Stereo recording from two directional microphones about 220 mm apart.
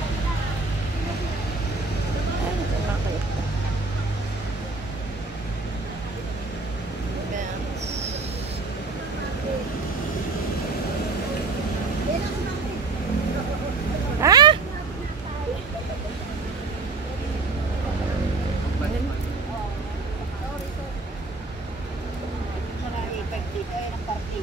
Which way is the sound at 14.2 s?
15° right (ahead or behind).